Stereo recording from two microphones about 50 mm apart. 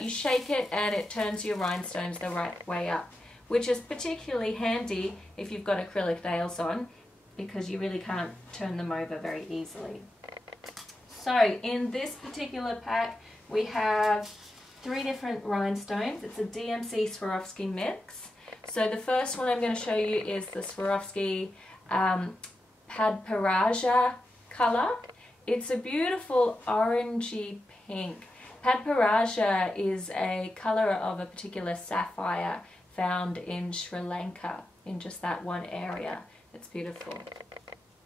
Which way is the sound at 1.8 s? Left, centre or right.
Left.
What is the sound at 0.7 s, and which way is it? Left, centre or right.
A woman's voice, centre.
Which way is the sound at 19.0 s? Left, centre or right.
Centre.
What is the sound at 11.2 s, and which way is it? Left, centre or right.
A woman's voice, centre.